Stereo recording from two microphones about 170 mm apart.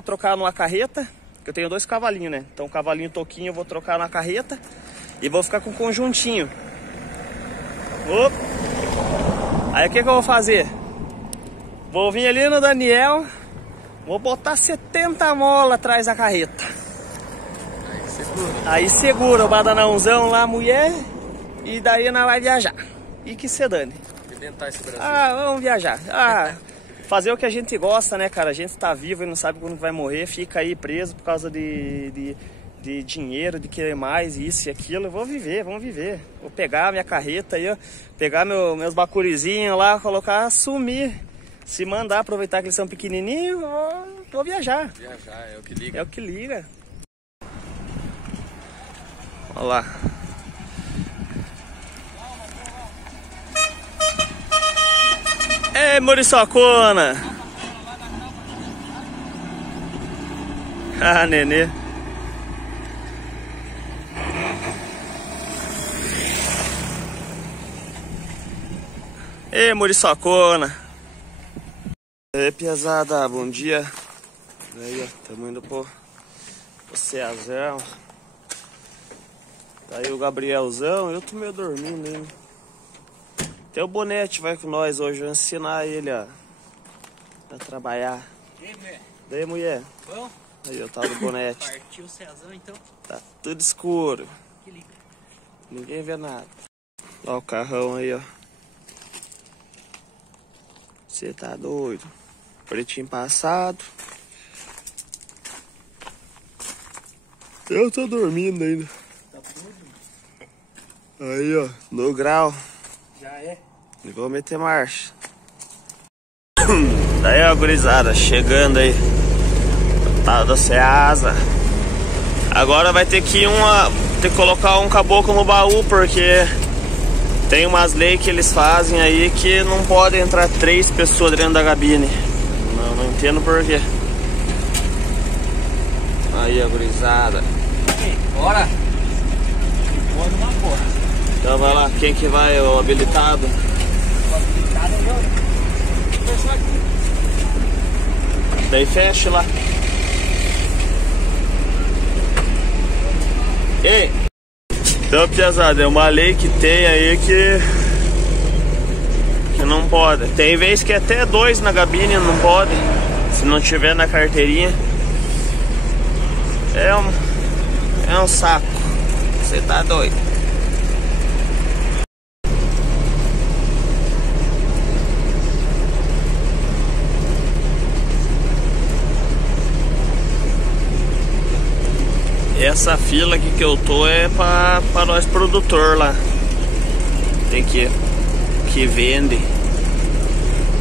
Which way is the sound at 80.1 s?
20° right (ahead or behind).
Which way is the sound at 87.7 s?
10° right (ahead or behind).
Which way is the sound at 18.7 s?
10° right (ahead or behind).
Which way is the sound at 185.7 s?
Centre (ahead or behind).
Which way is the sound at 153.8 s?
25° right (ahead or behind).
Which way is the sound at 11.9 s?
5° right (ahead or behind).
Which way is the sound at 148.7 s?
30° right (ahead or behind).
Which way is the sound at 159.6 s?
5° left (ahead or behind).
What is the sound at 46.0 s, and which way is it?
Speech, 10° right (ahead or behind).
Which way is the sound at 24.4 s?
15° left (ahead or behind).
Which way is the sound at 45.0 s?
20° left (ahead or behind).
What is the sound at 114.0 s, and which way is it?
Speech, 10° right (ahead or behind).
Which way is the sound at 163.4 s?
10° left (ahead or behind).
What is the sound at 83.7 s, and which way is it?
Speech, 10° right (ahead or behind).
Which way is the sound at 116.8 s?
10° left (ahead or behind).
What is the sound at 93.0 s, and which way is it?
Speech, 15° right (ahead or behind).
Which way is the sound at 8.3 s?
55° left (ahead or behind).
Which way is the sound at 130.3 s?
10° left (ahead or behind).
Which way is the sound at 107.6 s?
5° right (ahead or behind).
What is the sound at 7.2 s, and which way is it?
Vehicle, 75° left (ahead or behind).